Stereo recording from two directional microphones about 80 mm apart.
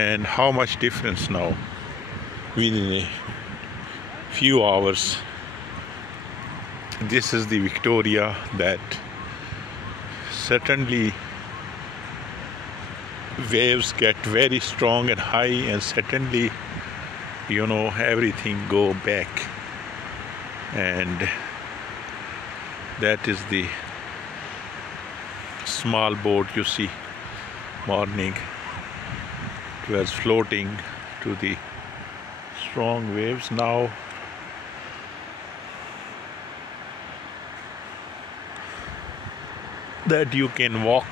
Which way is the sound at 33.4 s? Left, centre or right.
Centre.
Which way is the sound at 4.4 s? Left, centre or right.
Right.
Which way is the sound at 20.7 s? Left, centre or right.
Right.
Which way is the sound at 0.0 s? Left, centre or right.
Right.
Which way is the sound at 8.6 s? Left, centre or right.
Right.